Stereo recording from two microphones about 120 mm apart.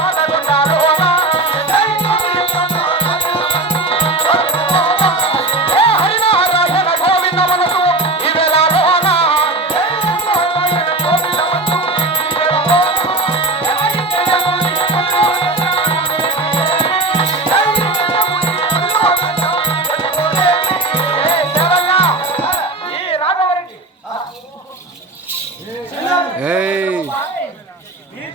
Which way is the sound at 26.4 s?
10° right (ahead or behind).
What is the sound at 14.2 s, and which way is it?
Music, 50° left (ahead or behind).